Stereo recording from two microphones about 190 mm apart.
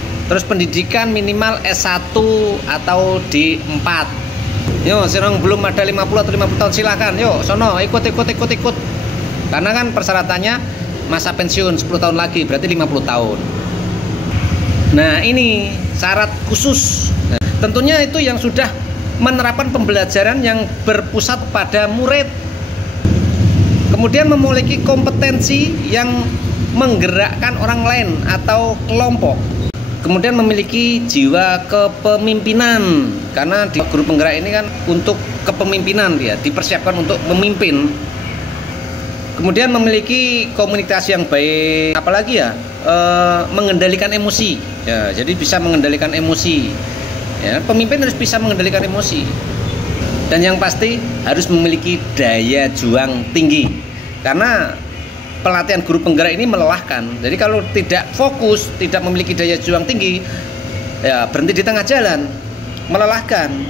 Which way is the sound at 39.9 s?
50° left (ahead or behind).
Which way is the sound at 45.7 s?
50° left (ahead or behind).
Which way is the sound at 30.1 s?
5° right (ahead or behind).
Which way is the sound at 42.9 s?
5° right (ahead or behind).